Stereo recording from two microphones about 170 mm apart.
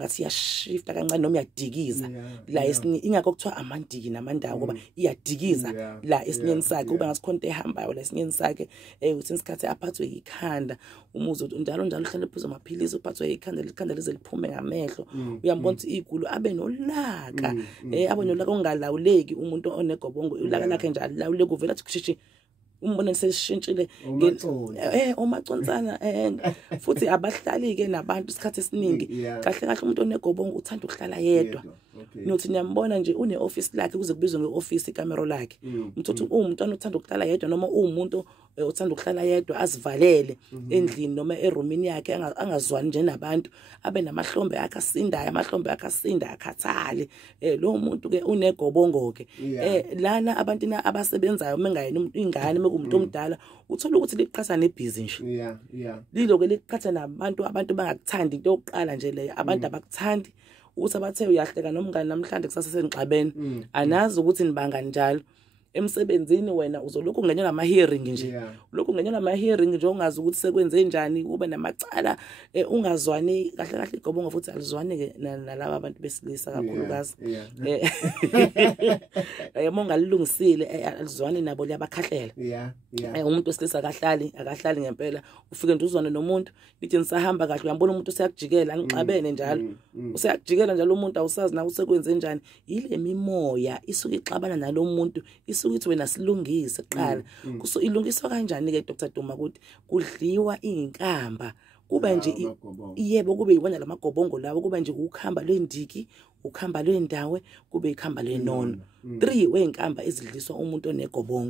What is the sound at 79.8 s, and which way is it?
Speech, centre (ahead or behind).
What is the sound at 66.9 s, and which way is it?
Speech, centre (ahead or behind).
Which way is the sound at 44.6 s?
Centre (ahead or behind).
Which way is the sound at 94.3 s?
Centre (ahead or behind).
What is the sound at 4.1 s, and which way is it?
Speech, centre (ahead or behind).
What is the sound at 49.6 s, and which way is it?
Speech, centre (ahead or behind).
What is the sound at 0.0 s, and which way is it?
Speech, centre (ahead or behind).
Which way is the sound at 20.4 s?
Centre (ahead or behind).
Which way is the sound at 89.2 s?
Centre (ahead or behind).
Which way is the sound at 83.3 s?
Centre (ahead or behind).